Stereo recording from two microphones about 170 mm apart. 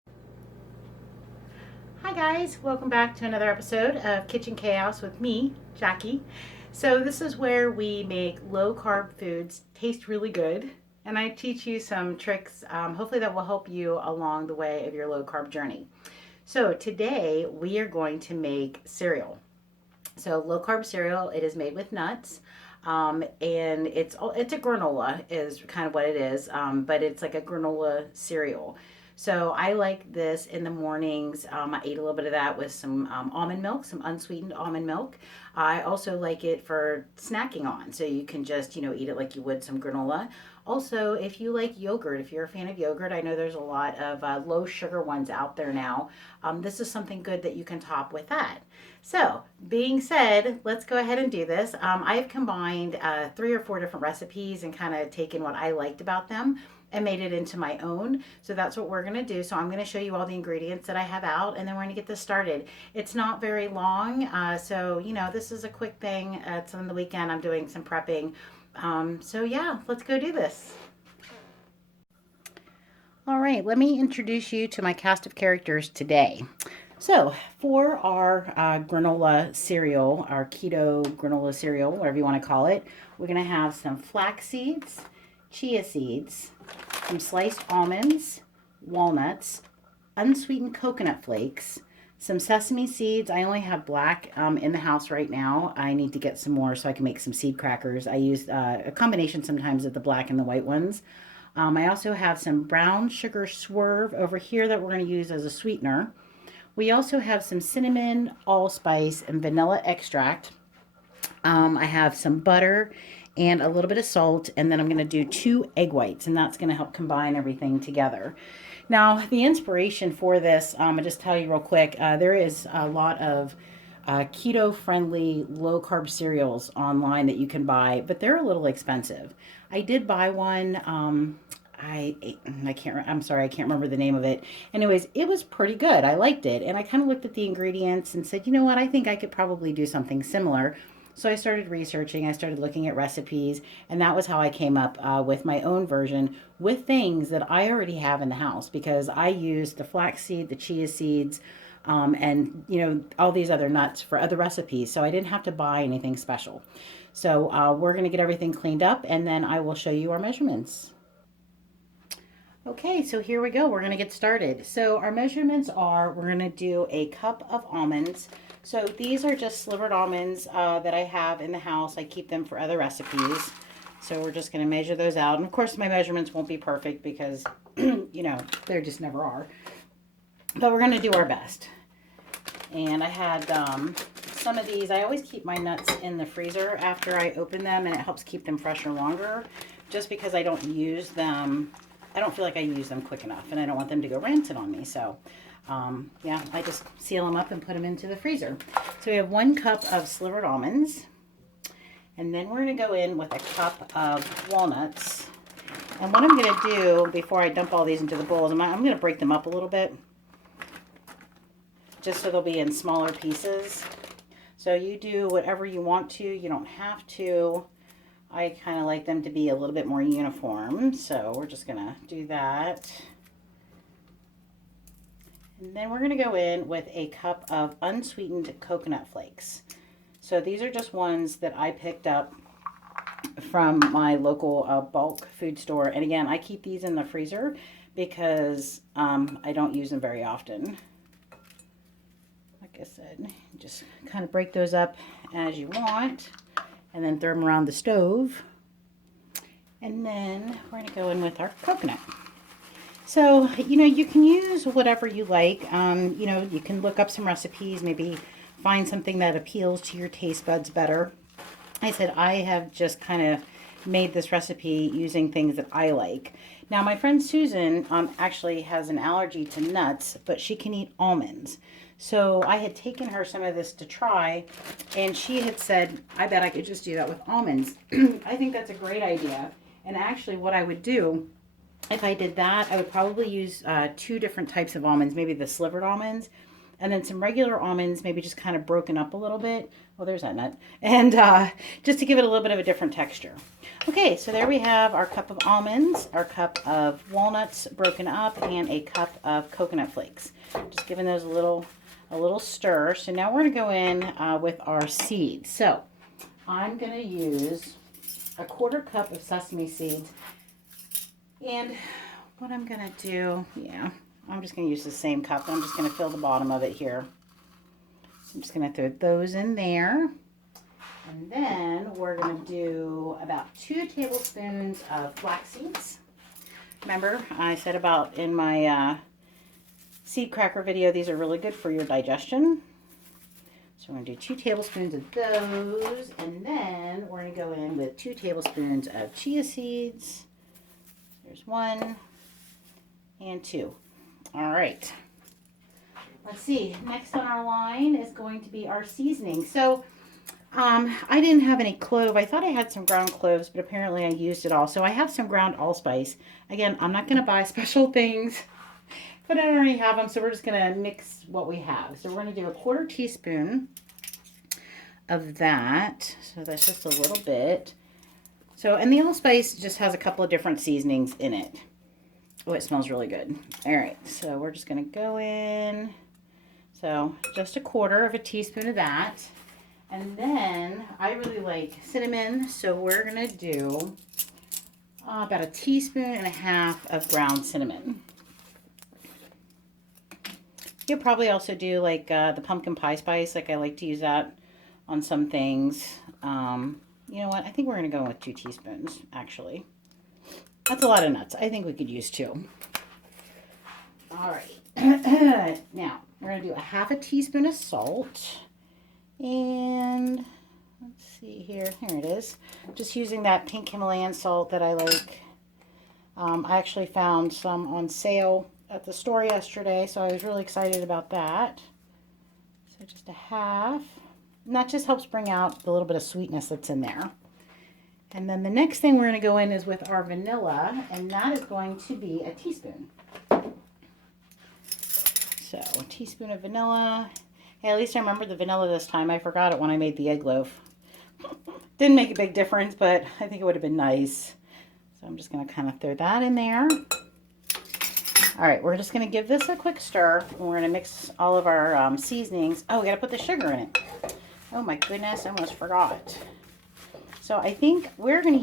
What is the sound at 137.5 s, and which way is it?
Speech, 40° right (ahead or behind).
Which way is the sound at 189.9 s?
40° right (ahead or behind).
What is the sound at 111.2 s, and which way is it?
Speech, 60° left (ahead or behind).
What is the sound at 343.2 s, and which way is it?
Speech, 40° right (ahead or behind).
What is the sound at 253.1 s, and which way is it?
A woman's voice, 40° right (ahead or behind).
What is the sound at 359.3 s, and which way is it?
Speech, 50° right (ahead or behind).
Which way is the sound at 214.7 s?
40° right (ahead or behind).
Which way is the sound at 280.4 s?
60° right (ahead or behind).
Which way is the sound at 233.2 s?
40° right (ahead or behind).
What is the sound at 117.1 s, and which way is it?
Speech, 20° left (ahead or behind).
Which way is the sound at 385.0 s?
55° right (ahead or behind).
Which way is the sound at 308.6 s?
45° right (ahead or behind).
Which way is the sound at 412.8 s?
30° right (ahead or behind).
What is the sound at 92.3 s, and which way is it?
Speech, 50° right (ahead or behind).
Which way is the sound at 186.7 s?
45° right (ahead or behind).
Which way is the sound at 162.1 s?
55° right (ahead or behind).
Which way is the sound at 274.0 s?
25° right (ahead or behind).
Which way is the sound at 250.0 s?
35° right (ahead or behind).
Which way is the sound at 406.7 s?
60° right (ahead or behind).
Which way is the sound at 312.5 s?
60° right (ahead or behind).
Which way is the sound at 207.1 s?
45° right (ahead or behind).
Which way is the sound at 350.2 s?
60° right (ahead or behind).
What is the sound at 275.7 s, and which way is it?
Speech, 55° right (ahead or behind).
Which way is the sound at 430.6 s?
45° right (ahead or behind).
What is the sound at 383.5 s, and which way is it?
Speech, 40° right (ahead or behind).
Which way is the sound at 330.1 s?
40° right (ahead or behind).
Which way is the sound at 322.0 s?
45° right (ahead or behind).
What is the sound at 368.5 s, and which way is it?
Speech, 60° right (ahead or behind).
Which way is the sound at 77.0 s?
35° right (ahead or behind).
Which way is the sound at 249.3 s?
55° right (ahead or behind).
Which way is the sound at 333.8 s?
40° right (ahead or behind).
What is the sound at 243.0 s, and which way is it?
Speech, 40° right (ahead or behind).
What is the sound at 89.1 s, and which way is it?
Speech, 50° right (ahead or behind).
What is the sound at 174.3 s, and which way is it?
Speech, 45° right (ahead or behind).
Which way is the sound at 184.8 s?
35° right (ahead or behind).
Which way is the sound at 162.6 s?
60° right (ahead or behind).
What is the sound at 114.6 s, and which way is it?
Speech, 45° left (ahead or behind).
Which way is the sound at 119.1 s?
35° right (ahead or behind).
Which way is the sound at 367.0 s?
35° right (ahead or behind).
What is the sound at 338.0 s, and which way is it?
Speech, 60° right (ahead or behind).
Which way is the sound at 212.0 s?
45° right (ahead or behind).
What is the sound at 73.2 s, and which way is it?
Speech, centre (ahead or behind).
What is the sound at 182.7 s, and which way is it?
A woman's voice, 40° right (ahead or behind).